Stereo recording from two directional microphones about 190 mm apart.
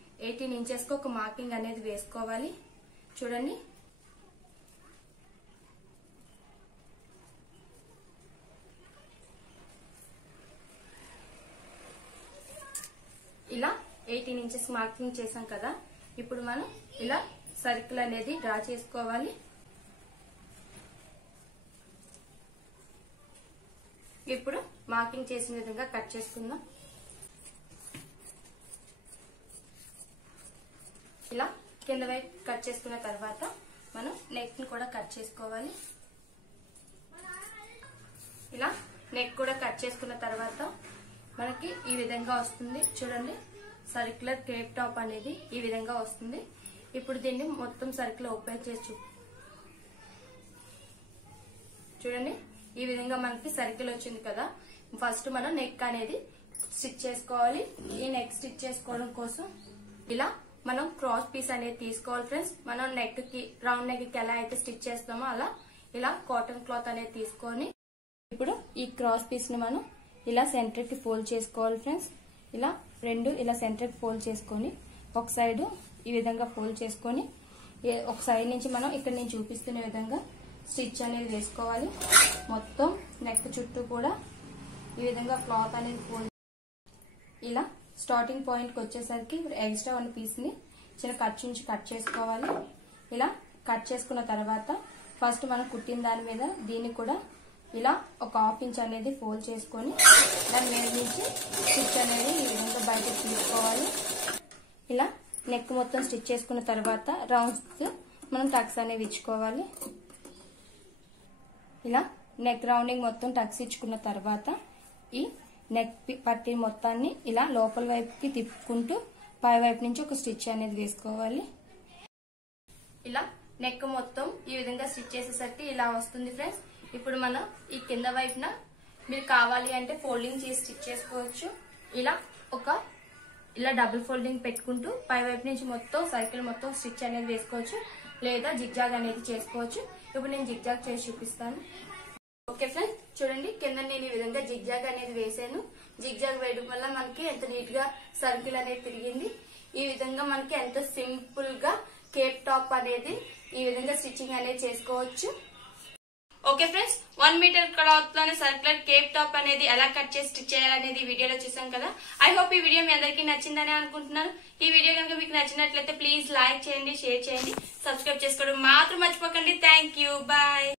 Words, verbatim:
Eighteen inches కు ఒక marking అనేది వేసుకోవాలి. చూడండి ఇలా ఎయిటీన్ ఇంచెస్ మార్కింగ్ చేసాం కదా. ఇప్పుడు మనం ఇలా సర్కిల్ అనేది డ్రా చేసుకోవాలి. ఇప్పుడు మార్కింగ్ చేసిన విధంగా కట్ చేసుకుందాం. ఇలా కింద వైపు కట్ చేసుకున్న తర్వాత మనం నెక్ ని కూడా కట్ చేసుకోవాలి. ఇలా నెక్ కూడా కట్ చేసుకున్న తర్వాత మనకి ఈ విధంగా వస్తుంది. చూడండి సర్క్యులర్ క్రేప్ టాప్ అనేది ఈ విధంగా వస్తుంది. ఇప్పుడు దీన్ని మొత్తం సర్కిల్ ఓపెన్ చేసి చూడండి ఈ విధంగా మనకి సర్కిల్ వచ్చింది కదా. ఫస్ట్ మనం నెక్ అనేది స్టిచ్ చేసుకోవాలి. ఈ నెక్ స్టిచ్ చేసుకోవడం కోసం ఇలా మనం క్రాస్ పీస్ అనేది తీసుకోవాలి ఫ్రెండ్స్. మనం నెక్ కి రౌండ్ నెక్ కి ఎలా అయితే స్టిచ్ చేస్తామో అలా ఇలా కాటన్ క్లాత్ అనేది తీసుకొని ఇప్పుడు ఈ క్రాస్ పీస్ ని మనం ఇలా సెంటర్ కి ఫోల్డ్ చేసుకోవాలి ఫ్రెండ్స్. ఇలా రెండు ఇలా సెంటర్ కి ఫోల్డ్ చేసుకొని ఒక సైడ్ ఈ విధంగా ఫోల్డ్ చేసుకొని ఒక సైడ్ నుంచి మనం ఇక్కడ నేను చూపిస్తున్న విధంగా స్టిచ్ అనేది వేసుకోవాలి. మొత్తం నెక్ చుట్టూ కూడా ఈ విధంగా క్లాత్ అనేది ఫోల్డ్ ఇలా స్టార్టింగ్ పాయింట్ కి వచ్చేసరికి ఎక్స్ట్రా వన్ పీస్ ని చిన్న కట్ నుంచి కట్ చేసుకోవాలి. ఇలా కట్ చేసుకున్న తర్వాత ఫస్ట్ మనం కుట్టిన దాని మీద దీన్ని కూడా ఇలా ఒక హాఫ్ ఇంచ్ అనేది ఫోల్డ్ చేసుకొని దాని మీద నుంచి స్టిచ్ అనేది ఈ విధంగా బయటకు తీసుకోవాలి. ఇలా నెక్ మొత్తం స్టిచ్ చేసుకున్న తర్వాత రౌండ్స్ మనం టక్స్ అనేవి ఇచ్చుకోవాలి. ఇలా నెక్ రౌండింగ్ మొత్తం టక్స్ ఇచ్చుకున్న తర్వాత ఈ నెక్ పట్టి మొత్తాన్ని ఇలా లోపల వైపుకి తిప్పుకుంటూ పై వైపు నుంచి ఒక స్టిచ్ అనేది వేసుకోవాలి. ఇలా నెక్ మొత్తం ఈ విధంగా స్టిచ్ చేసేసరికి ఇలా వస్తుంది ఫ్రెండ్స్. ఇప్పుడు మనం ఈ కింద వైపున మీరు కావాలి అంటే ఫోల్డింగ్ చేసి స్టిచ్ చేసుకోవచ్చు. ఇలా ఒక ఇలా డబుల్ ఫోల్డింగ్ పెట్టుకుంటూ పై వైపు నుంచి మొత్తం సర్కిల్ మొత్తం స్టిచ్ అనేది వేసుకోవచ్చు, లేదా జిగ్జాగ్ అనేది చేసుకోవచ్చు. ఇప్పుడు నేను జిగ్జాగ్ చేసి చూపిస్తాను. ఓకే ఫ్రెండ్స్ చూడండి కింద నేను ఈ విధంగా జిగ్జాగ్ అనేది వేసాను. జిగ్జాగ్ వేయడం వల్ల మనకి ఎంత నీట్ గా సర్కిల్ అనేది తిరిగింది. ఈ విధంగా మనకి ఎంత సింపుల్ గా కేప్ టాప్ అనేది ఈ విధంగా స్టిచ్చింగ్ అనేది చేసుకోవచ్చు. Okay friends one metre cloth లోనే సర్క్యులర్ కేప్ టాప్ అనేది ఎలా కట్ చేసి స్టిచ్ చేయాలనేది వీడియోలో చూసాం కదా. ఐ హోప్ ఈ వీడియో మీ అందరికీ నచ్చిందని అనుకుంటున్నాను. ఈ వీడియో కనుక మీకు నచ్చినట్లయితే ప్లీజ్ లైక్ చేయండి, షేర్ చేయండి, సబ్స్క్రైబ్ చేసుకోవడం మాత్రం మర్చిపోకండి. Thank you, bye.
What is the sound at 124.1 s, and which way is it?
A woman's voice, centre (ahead or behind).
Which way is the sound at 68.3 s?
30° left (ahead or behind).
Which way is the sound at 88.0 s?
25° left (ahead or behind).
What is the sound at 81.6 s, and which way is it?
A woman's voice, 20° left (ahead or behind).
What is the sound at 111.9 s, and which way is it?
A woman's voice, 30° left (ahead or behind).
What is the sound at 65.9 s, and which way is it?
Speech, 5° right (ahead or behind).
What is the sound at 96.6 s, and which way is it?
A woman's voice, 25° left (ahead or behind).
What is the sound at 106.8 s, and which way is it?
A woman's voice, 30° left (ahead or behind).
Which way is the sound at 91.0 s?
25° left (ahead or behind).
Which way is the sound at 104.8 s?
30° left (ahead or behind).